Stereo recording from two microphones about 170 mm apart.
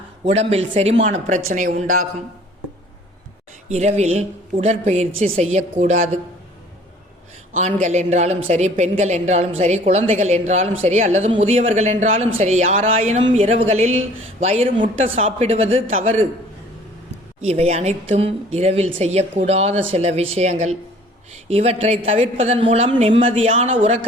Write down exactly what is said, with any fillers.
உடம்பில் செரிமான பிரச்சனை உண்டாகும். இரவில் உடற்பயிற்சி செய்யக்கூடாது. ஆண்கள் என்றாலும் சரி, பெண்கள் என்றாலும் சரி, குழந்தைகள் என்றாலும் சரி, அல்லது முதியவர்கள் என்றாலும் சரி, யாராயினும் இரவுகளில் வயிறு முட்டை சாப்பிடுவது தவறு. இவை அனைத்தும் இரவில் செய்யக்கூடாத சில விஷயங்கள். இவற்றை தவிர்ப்பதன் மூலம் நிம்மதியான உறக்க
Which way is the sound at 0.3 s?
40° right (ahead or behind).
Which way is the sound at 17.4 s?
40° right (ahead or behind).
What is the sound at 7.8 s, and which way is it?
A woman's voice, 40° right (ahead or behind).